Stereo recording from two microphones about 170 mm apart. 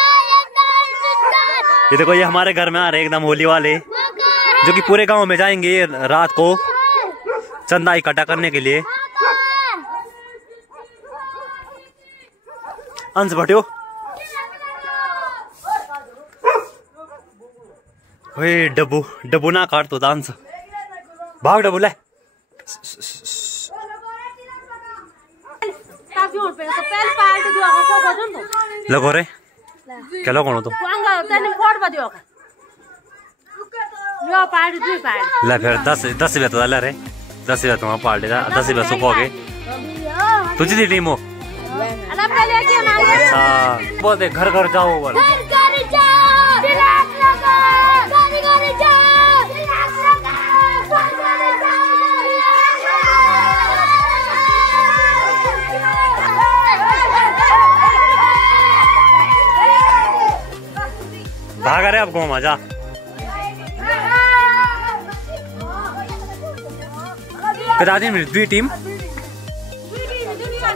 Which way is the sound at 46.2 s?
Centre (ahead or behind).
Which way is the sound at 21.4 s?
15° right (ahead or behind).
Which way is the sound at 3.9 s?
35° left (ahead or behind).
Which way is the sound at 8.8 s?
25° right (ahead or behind).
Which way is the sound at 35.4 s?
15° right (ahead or behind).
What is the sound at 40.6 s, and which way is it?
Speech, 10° right (ahead or behind).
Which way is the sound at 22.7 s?
15° right (ahead or behind).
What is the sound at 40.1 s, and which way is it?
Music, 5° right (ahead or behind).